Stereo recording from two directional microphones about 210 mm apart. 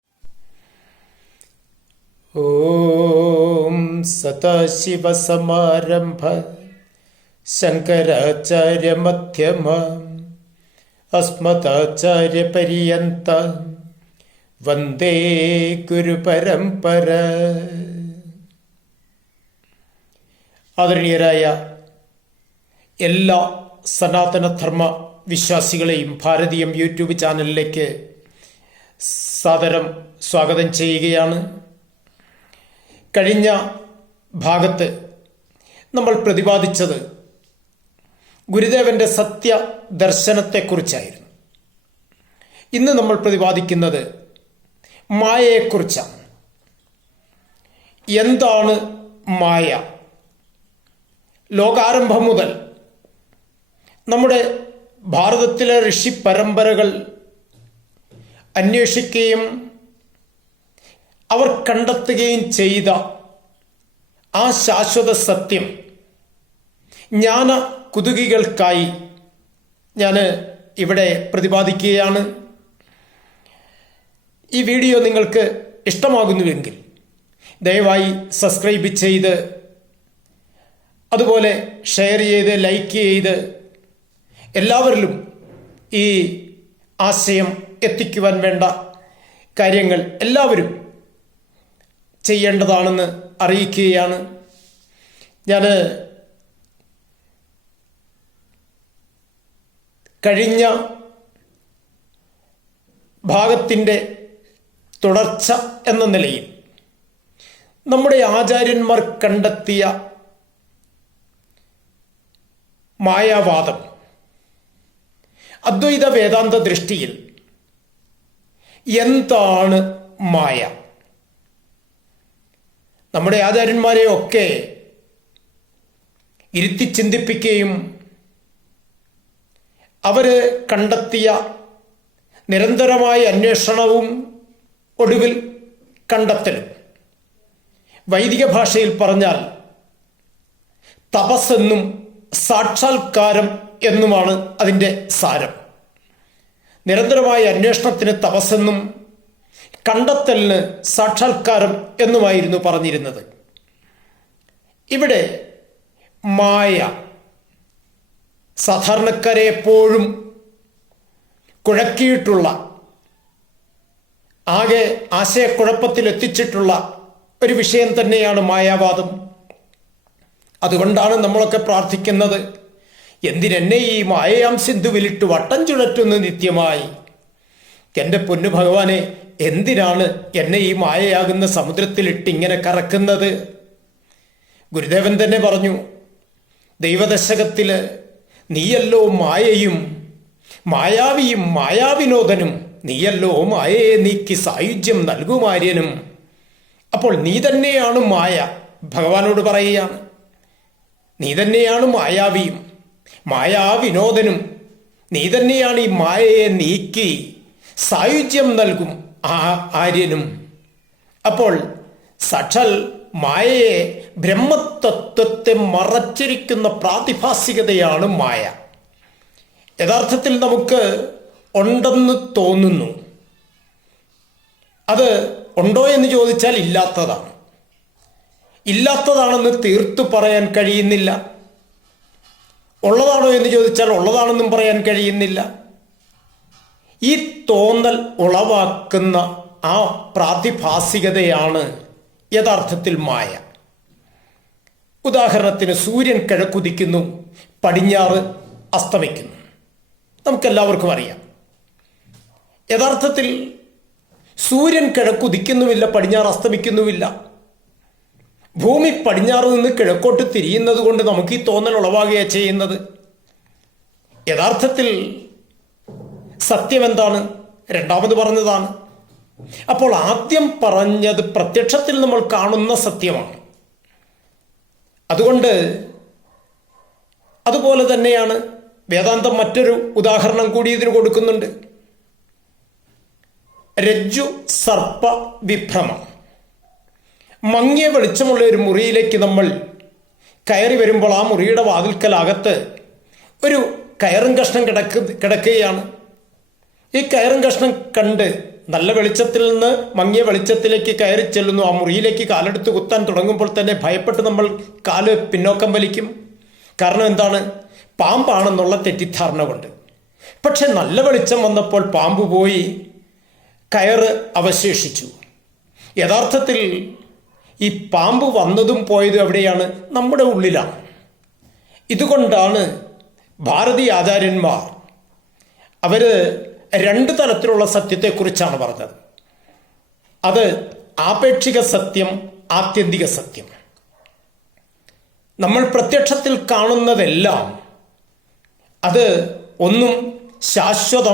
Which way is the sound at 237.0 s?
35° right (ahead or behind).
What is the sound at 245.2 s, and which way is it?
A man's voice, centre (ahead or behind).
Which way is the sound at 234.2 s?
Centre (ahead or behind).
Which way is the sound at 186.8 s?
Centre (ahead or behind).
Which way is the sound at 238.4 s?
35° right (ahead or behind).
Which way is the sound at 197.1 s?
5° right (ahead or behind).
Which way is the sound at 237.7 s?
Centre (ahead or behind).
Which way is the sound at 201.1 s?
5° right (ahead or behind).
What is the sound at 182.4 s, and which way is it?
A man's voice, centre (ahead or behind).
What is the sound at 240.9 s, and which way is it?
A man's voice, centre (ahead or behind).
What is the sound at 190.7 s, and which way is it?
A man's voice, centre (ahead or behind).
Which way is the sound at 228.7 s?
5° right (ahead or behind).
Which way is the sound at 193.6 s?
Centre (ahead or behind).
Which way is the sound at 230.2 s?
Centre (ahead or behind).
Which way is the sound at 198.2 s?
Centre (ahead or behind).